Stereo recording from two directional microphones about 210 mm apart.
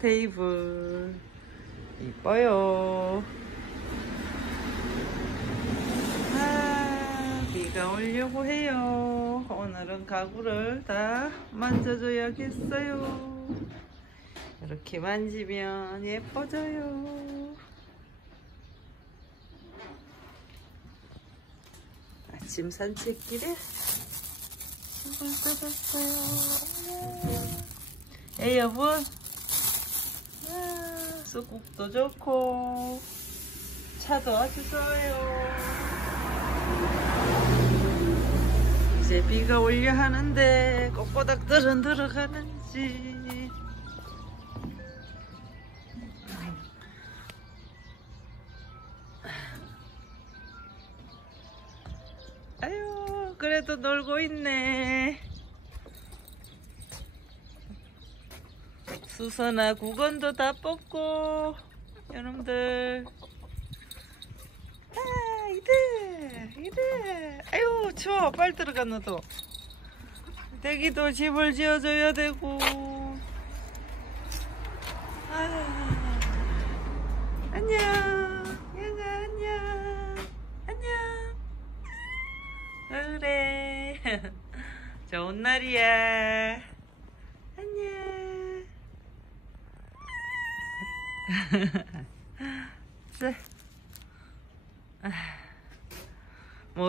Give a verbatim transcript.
테이블 이뻐요. 아, 비가 오려고 해요. 오늘은 가구를 다 만져줘야겠어요. 이렇게 만지면 예뻐져요. 아침 산책길에 수건 뜯었어요. 에이 여보, 쑥국도 좋고 차도 아주 좋아요. 이제 비가 올려 하는데 꽃보닥들은 들어가는지. 아유, 그래도 놀고 있네. 수선화 구건도 다 뽑고, 여러분들. 아, 이래, 이래. 아유, 추워. 빨리 들어가, 너도. 대기도 집을 지어줘야 되고. 아, 안녕. 얘가 안녕. 안녕. 그래. 좋은 날이야. 안녕. 자, 뭐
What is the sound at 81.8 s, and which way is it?
Cat, 5° right (ahead or behind).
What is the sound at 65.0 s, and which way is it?
Cat, 15° right (ahead or behind).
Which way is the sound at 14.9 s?
5° left (ahead or behind).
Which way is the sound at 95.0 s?
Centre (ahead or behind).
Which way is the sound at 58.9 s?
Centre (ahead or behind).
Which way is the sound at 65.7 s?
Centre (ahead or behind).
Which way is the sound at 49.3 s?
5° left (ahead or behind).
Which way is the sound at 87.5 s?
Centre (ahead or behind).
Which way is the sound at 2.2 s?
5° left (ahead or behind).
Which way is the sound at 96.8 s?
Centre (ahead or behind).